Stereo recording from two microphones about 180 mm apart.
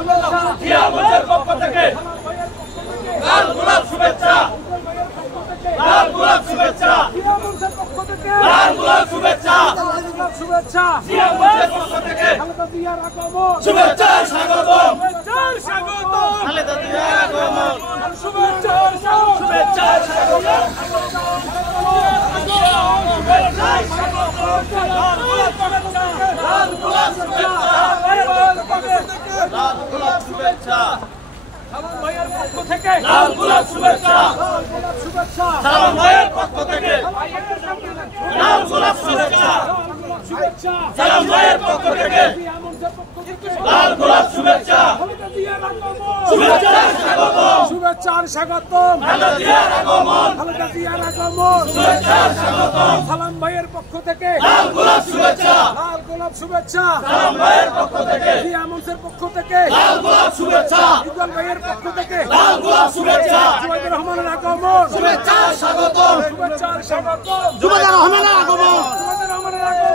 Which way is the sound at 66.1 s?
10° right (ahead or behind).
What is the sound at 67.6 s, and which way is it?
A man's voice, 25° right (ahead or behind).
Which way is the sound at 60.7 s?
35° right (ahead or behind).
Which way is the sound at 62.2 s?
35° right (ahead or behind).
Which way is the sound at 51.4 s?
15° right (ahead or behind).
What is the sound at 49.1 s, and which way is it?
Battle cry, 5° left (ahead or behind).